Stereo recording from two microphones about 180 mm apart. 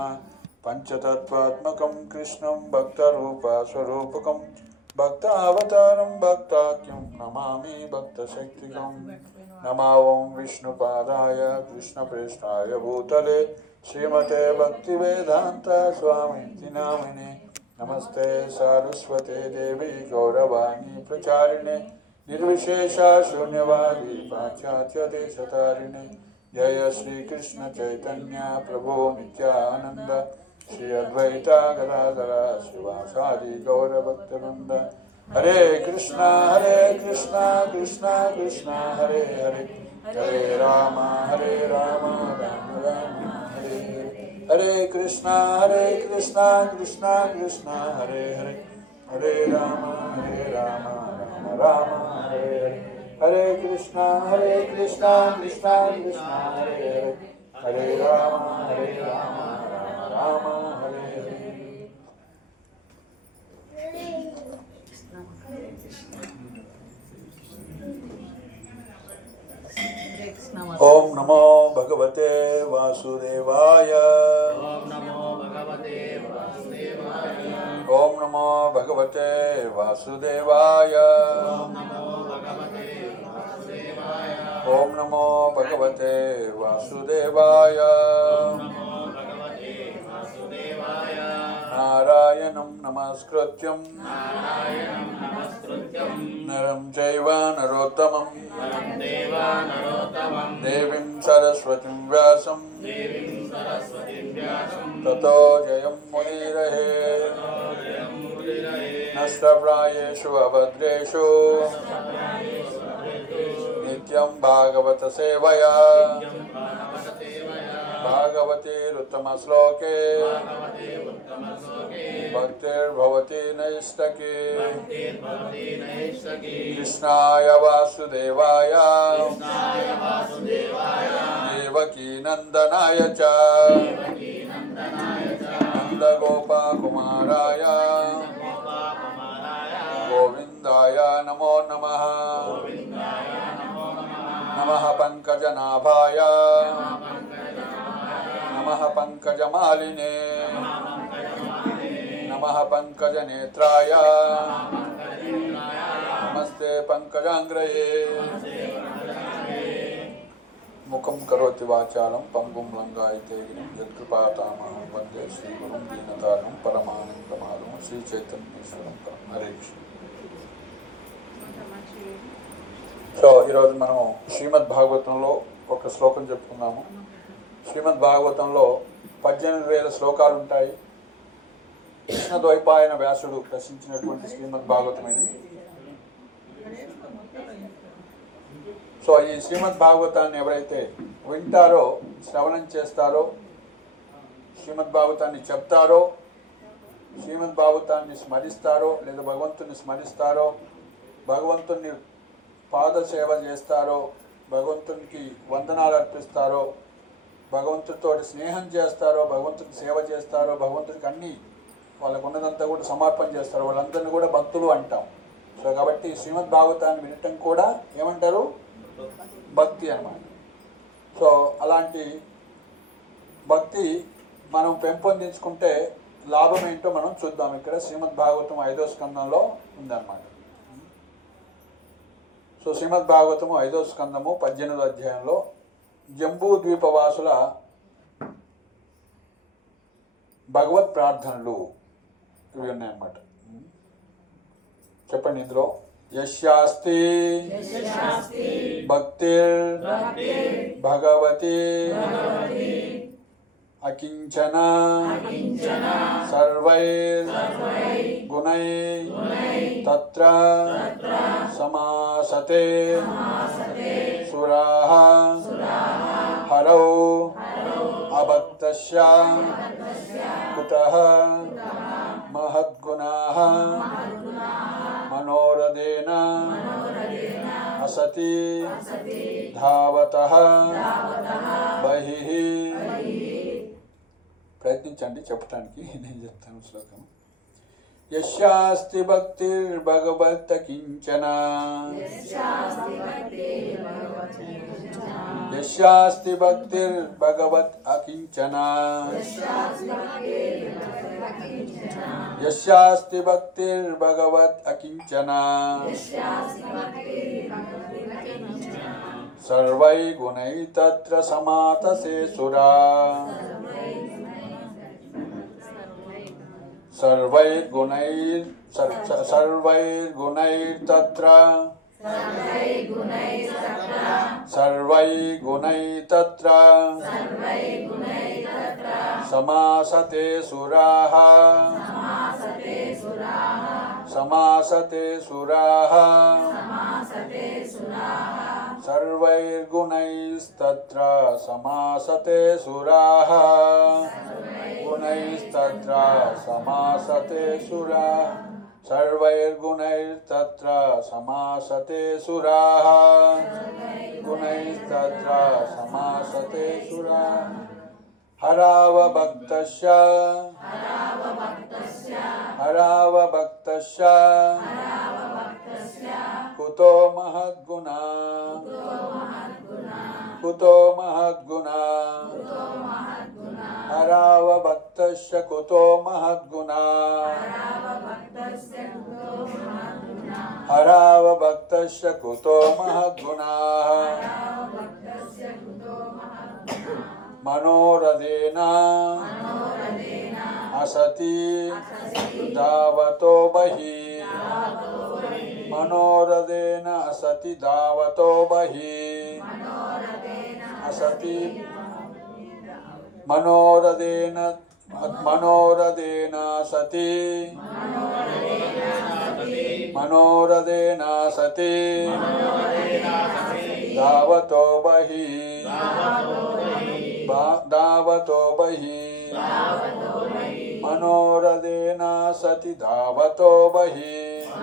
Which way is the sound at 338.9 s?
25° right (ahead or behind).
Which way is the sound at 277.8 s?
25° right (ahead or behind).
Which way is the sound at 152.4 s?
25° right (ahead or behind).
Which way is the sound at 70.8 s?
25° right (ahead or behind).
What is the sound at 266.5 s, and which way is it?
Mantra, 25° right (ahead or behind).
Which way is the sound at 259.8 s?
25° right (ahead or behind).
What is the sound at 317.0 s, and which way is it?
Speech, 25° right (ahead or behind).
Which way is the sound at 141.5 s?
25° right (ahead or behind).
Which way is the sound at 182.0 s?
25° right (ahead or behind).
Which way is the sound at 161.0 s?
25° right (ahead or behind).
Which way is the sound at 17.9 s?
25° right (ahead or behind).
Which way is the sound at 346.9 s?
25° right (ahead or behind).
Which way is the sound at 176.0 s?
25° right (ahead or behind).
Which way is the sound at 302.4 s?
25° right (ahead or behind).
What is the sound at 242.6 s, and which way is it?
Speech, 25° right (ahead or behind).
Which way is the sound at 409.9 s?
25° right (ahead or behind).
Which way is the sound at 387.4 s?
25° right (ahead or behind).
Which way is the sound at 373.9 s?
25° right (ahead or behind).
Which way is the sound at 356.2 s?
25° right (ahead or behind).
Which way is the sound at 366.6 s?
25° right (ahead or behind).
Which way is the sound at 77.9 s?
25° right (ahead or behind).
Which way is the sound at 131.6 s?
25° right (ahead or behind).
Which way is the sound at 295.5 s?
25° right (ahead or behind).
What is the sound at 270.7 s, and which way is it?
Mantra, 25° right (ahead or behind).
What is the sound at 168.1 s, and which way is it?
Speech, 25° right (ahead or behind).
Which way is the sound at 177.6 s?
25° right (ahead or behind).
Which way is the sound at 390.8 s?
25° right (ahead or behind).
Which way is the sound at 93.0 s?
25° right (ahead or behind).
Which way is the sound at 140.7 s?
25° right (ahead or behind).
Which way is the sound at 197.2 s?
25° right (ahead or behind).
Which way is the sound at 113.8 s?
25° right (ahead or behind).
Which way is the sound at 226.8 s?
25° right (ahead or behind).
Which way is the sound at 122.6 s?
25° right (ahead or behind).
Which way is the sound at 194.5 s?
25° right (ahead or behind).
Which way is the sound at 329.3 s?
25° right (ahead or behind).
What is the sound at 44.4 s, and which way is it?
Speech, 25° right (ahead or behind).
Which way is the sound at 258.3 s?
25° right (ahead or behind).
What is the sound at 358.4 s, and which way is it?
Speech, 25° right (ahead or behind).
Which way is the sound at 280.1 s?
25° right (ahead or behind).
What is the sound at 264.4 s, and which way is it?
Mantra, 25° right (ahead or behind).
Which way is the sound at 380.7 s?
25° right (ahead or behind).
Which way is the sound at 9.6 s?
25° right (ahead or behind).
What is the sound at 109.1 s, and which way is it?
Speech, 25° right (ahead or behind).